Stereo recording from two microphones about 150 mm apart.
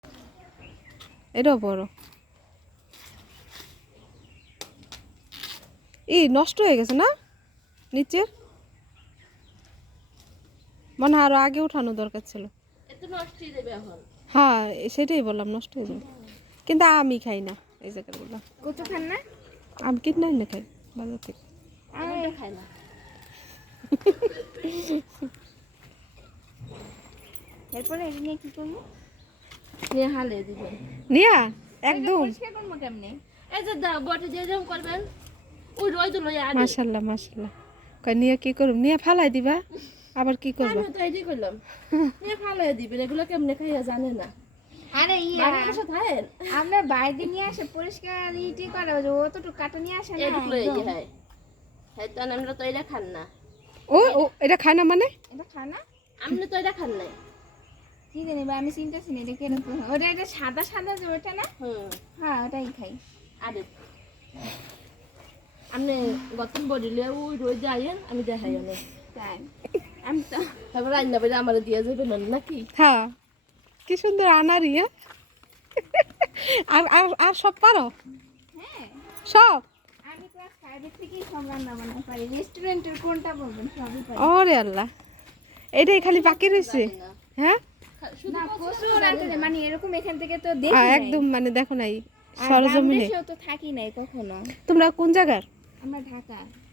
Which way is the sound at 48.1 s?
20° right (ahead or behind).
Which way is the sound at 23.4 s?
45° right (ahead or behind).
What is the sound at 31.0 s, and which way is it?
A woman's voice, 55° right (ahead or behind).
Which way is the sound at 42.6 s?
10° right (ahead or behind).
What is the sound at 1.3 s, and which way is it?
Speech, 35° right (ahead or behind).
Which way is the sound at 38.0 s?
65° right (ahead or behind).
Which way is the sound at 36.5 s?
50° right (ahead or behind).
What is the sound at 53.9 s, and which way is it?
Speech, 65° right (ahead or behind).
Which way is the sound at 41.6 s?
60° right (ahead or behind).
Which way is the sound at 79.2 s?
40° right (ahead or behind).